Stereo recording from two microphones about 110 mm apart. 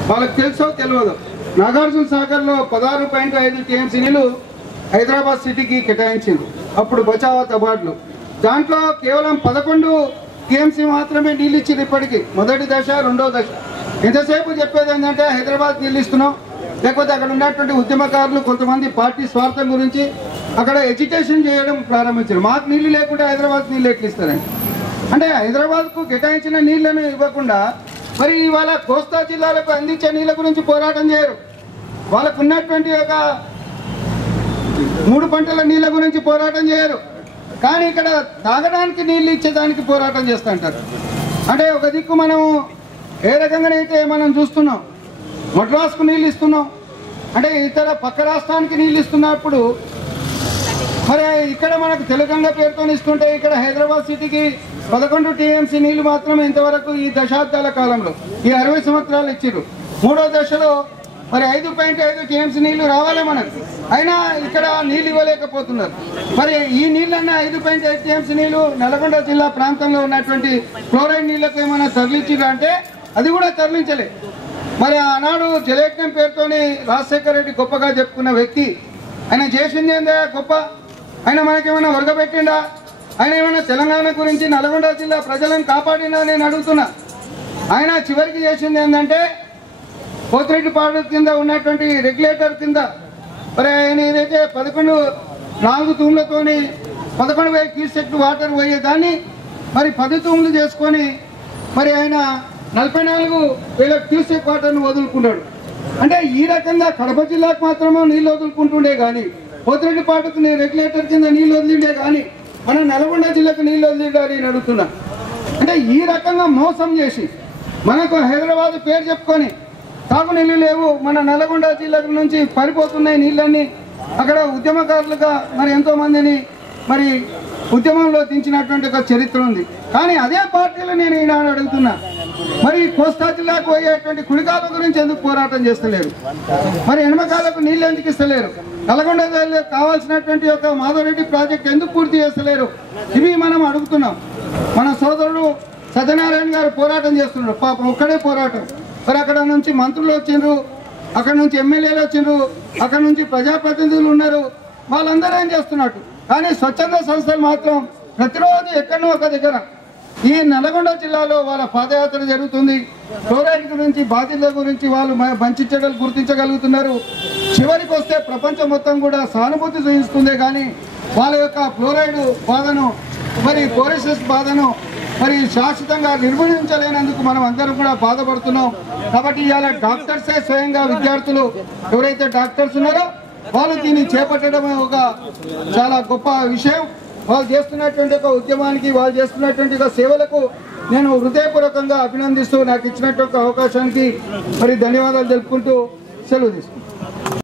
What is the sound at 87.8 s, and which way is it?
A man's voice, 30° left (ahead or behind).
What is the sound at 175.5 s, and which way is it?
A man's voice, 35° left (ahead or behind).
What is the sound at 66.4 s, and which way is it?
A man's voice, 30° left (ahead or behind).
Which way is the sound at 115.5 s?
50° left (ahead or behind).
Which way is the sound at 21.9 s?
40° left (ahead or behind).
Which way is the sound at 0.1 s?
35° left (ahead or behind).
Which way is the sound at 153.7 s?
40° left (ahead or behind).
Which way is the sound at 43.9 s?
35° left (ahead or behind).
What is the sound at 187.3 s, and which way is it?
A man's voice, 45° left (ahead or behind).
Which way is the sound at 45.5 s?
50° left (ahead or behind).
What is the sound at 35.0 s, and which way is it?
A man's voice, 40° left (ahead or behind).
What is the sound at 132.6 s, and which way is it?
A man's voice, 30° left (ahead or behind).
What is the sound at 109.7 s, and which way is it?
A man's voice, 45° left (ahead or behind).